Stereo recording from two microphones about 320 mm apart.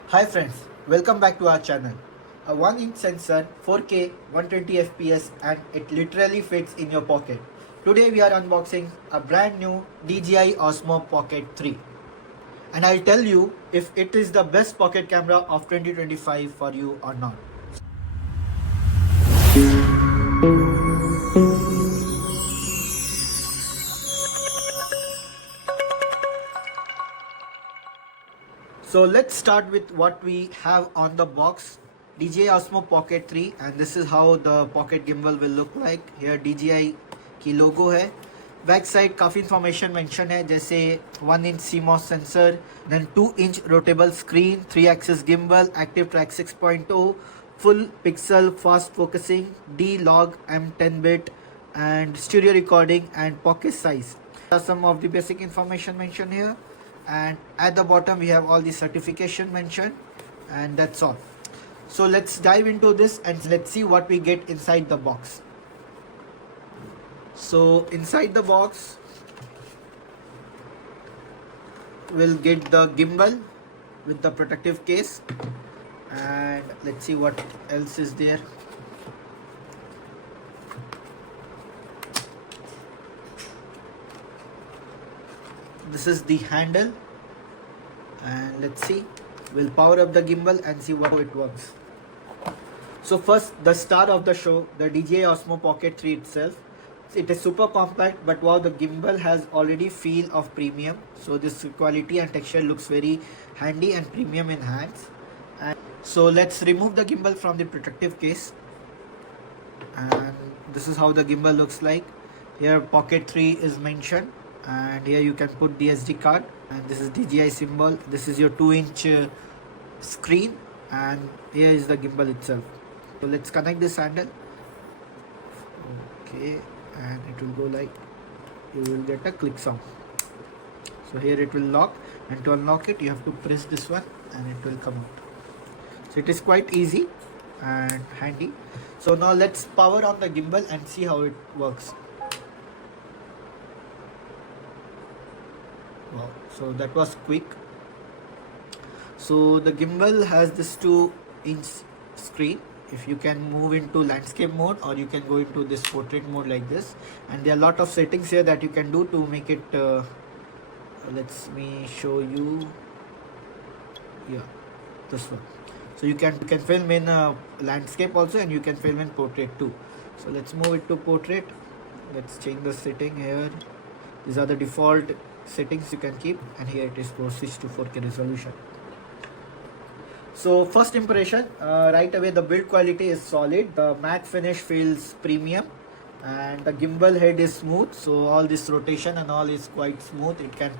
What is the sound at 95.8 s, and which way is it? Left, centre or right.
Speech, right.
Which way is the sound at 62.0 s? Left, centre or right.
Right.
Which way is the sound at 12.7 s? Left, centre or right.
Centre.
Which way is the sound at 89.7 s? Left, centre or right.
Right.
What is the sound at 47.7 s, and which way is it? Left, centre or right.
Speech, right.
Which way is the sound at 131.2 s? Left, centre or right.
Right.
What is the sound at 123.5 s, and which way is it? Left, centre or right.
Speech, right.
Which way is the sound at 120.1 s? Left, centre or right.
Right.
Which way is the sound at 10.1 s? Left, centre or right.
Centre.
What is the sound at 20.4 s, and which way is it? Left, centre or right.
Music, centre.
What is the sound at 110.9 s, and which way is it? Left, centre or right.
Speech, right.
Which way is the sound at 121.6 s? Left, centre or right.
Right.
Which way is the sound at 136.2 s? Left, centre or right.
Right.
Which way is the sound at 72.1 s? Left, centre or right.
Right.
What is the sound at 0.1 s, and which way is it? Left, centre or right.
Speech, centre.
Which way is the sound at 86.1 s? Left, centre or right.
Right.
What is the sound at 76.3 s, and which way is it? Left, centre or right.
Speech, right.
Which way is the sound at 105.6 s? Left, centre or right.
Right.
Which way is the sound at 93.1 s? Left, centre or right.
Right.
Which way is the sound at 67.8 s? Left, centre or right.
Right.